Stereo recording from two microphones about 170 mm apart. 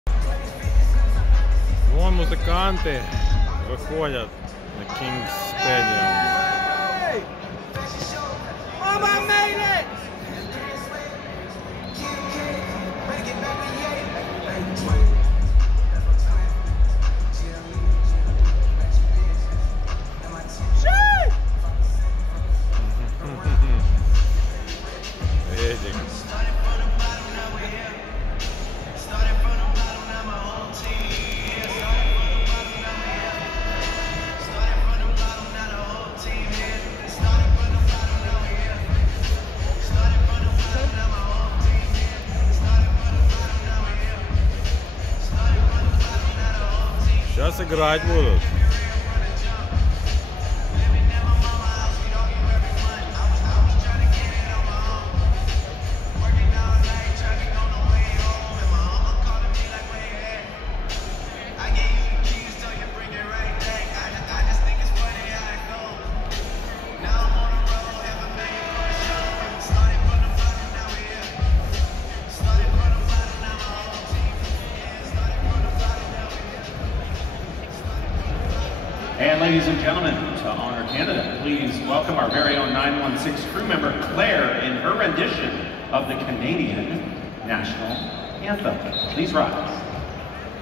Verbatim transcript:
Вон музиканти виходять на Kings Stadium. Mama made it! Эдик. Сейчас играть будут. And ladies and gentlemen, to honor Canada, please welcome our very own nine one six crew member, Claire, in her rendition of the Canadian National Anthem. Please rise.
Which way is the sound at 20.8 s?
20° left (ahead or behind).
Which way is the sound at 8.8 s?
20° left (ahead or behind).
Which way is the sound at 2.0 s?
5° right (ahead or behind).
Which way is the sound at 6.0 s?
20° left (ahead or behind).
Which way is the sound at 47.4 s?
Centre (ahead or behind).